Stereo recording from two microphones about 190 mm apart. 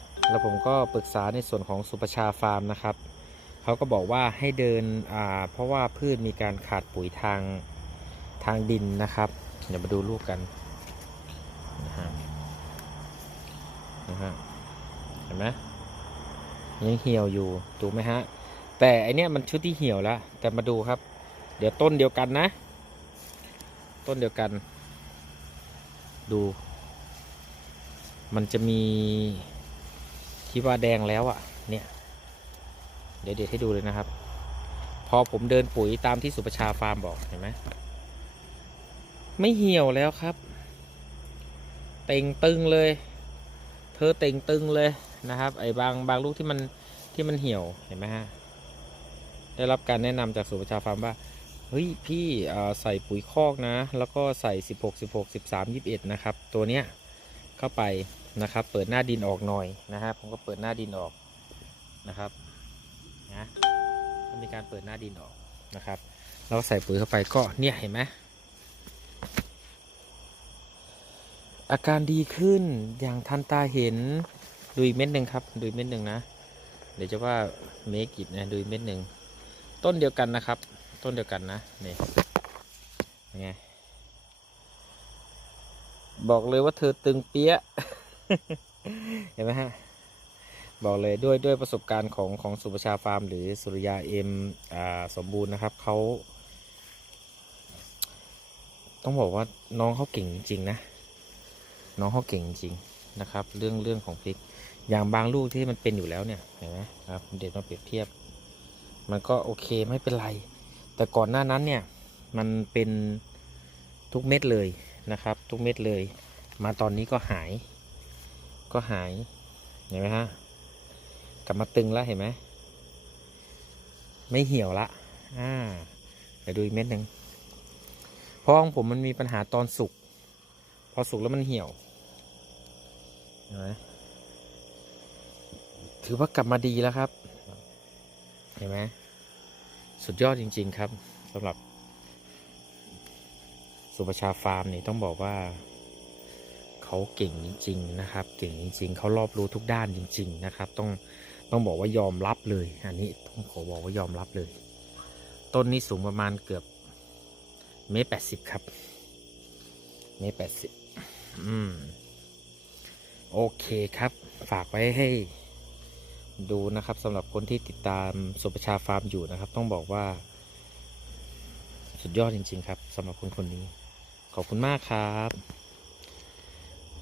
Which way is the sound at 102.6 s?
5° right (ahead or behind).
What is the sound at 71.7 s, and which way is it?
Speech, 5° right (ahead or behind).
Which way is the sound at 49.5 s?
5° right (ahead or behind).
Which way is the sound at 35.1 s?
Centre (ahead or behind).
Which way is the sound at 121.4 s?
10° right (ahead or behind).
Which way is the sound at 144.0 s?
10° right (ahead or behind).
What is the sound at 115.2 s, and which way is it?
Speech, centre (ahead or behind).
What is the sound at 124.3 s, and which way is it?
Speech, 10° right (ahead or behind).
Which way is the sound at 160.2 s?
10° right (ahead or behind).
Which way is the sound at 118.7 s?
10° right (ahead or behind).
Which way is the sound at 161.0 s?
5° right (ahead or behind).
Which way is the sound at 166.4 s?
10° right (ahead or behind).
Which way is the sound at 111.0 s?
15° right (ahead or behind).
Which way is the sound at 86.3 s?
5° right (ahead or behind).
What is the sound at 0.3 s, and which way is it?
Speech, 10° right (ahead or behind).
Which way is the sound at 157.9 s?
5° right (ahead or behind).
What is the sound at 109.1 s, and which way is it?
Speech, 5° right (ahead or behind).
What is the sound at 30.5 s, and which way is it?
Speech, centre (ahead or behind).